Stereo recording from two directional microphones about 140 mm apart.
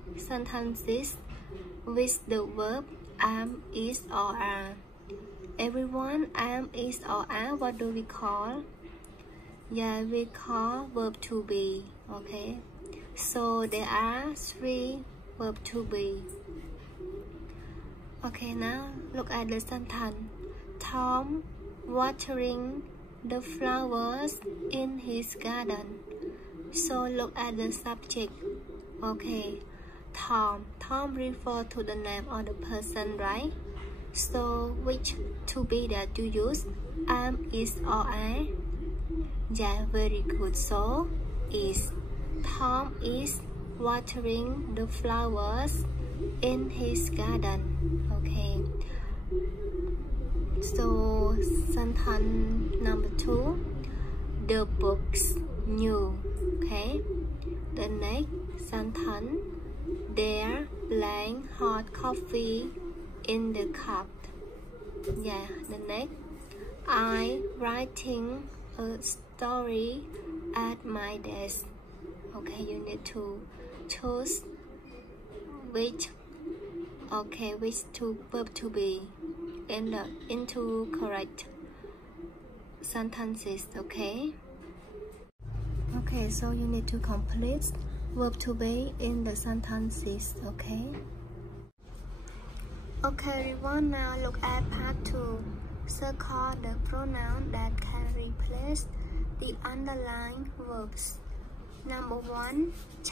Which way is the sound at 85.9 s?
15° right (ahead or behind).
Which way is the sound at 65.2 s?
10° right (ahead or behind).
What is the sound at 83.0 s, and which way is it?
A woman's voice, centre (ahead or behind).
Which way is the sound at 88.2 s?
20° right (ahead or behind).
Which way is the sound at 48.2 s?
10° right (ahead or behind).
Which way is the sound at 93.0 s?
20° right (ahead or behind).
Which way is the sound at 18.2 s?
10° right (ahead or behind).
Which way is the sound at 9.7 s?
10° right (ahead or behind).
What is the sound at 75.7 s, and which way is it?
A woman's voice, 10° right (ahead or behind).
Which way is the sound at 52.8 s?
15° right (ahead or behind).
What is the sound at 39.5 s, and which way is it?
A woman's voice, 10° right (ahead or behind).